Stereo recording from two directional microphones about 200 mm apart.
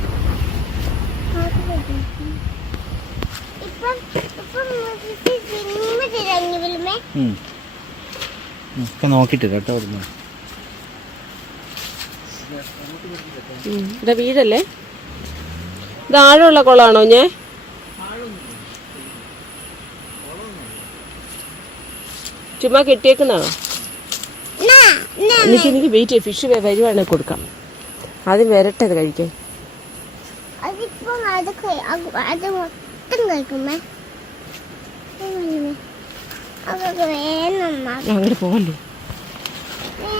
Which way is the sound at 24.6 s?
25° left (ahead or behind).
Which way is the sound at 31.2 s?
15° left (ahead or behind).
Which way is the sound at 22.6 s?
5° right (ahead or behind).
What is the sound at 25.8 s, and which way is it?
A child's voice, centre (ahead or behind).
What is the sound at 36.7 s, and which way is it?
A child's voice, centre (ahead or behind).